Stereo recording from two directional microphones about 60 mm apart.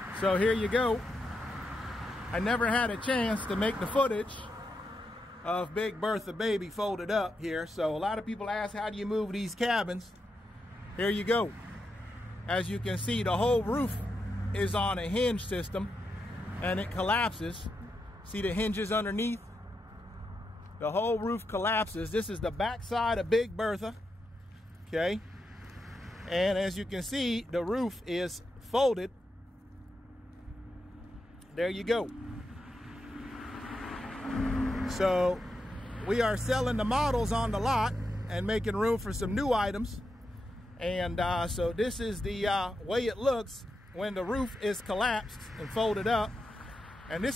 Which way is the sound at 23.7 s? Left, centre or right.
Centre.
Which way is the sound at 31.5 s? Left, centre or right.
Centre.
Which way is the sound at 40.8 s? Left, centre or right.
Centre.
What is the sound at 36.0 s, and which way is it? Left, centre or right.
Speech, centre.